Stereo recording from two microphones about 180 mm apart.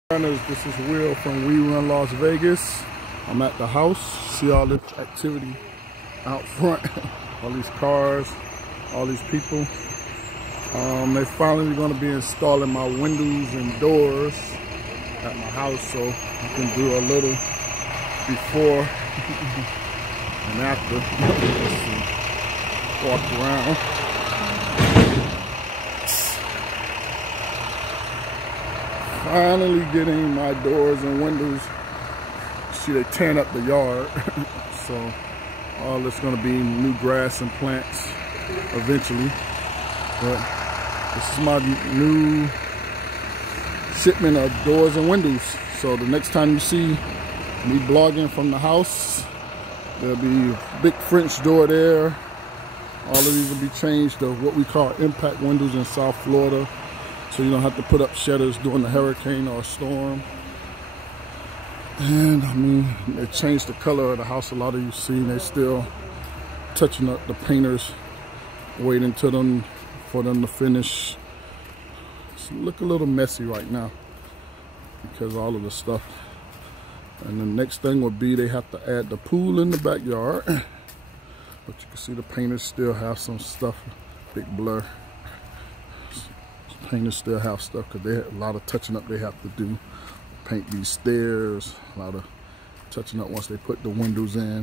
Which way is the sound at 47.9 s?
50° right (ahead or behind).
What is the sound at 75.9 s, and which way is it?
Speech, 30° right (ahead or behind).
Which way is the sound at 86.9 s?
40° right (ahead or behind).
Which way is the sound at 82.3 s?
25° right (ahead or behind).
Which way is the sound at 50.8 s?
35° right (ahead or behind).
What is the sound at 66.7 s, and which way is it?
Speech, 30° right (ahead or behind).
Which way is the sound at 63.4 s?
25° right (ahead or behind).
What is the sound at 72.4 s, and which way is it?
Speech, 25° right (ahead or behind).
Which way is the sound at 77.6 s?
35° right (ahead or behind).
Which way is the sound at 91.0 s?
25° right (ahead or behind).